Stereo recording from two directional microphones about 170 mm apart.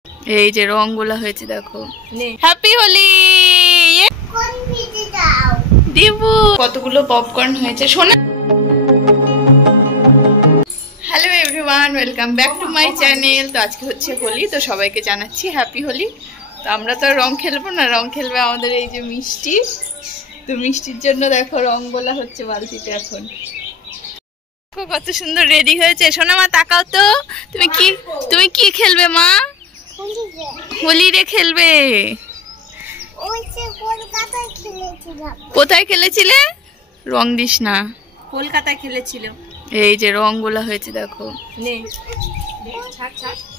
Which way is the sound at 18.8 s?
50° left (ahead or behind).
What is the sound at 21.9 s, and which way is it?
Speech, 45° left (ahead or behind).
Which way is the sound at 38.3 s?
75° right (ahead or behind).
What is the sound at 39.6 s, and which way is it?
Speech, 10° right (ahead or behind).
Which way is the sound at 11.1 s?
5° right (ahead or behind).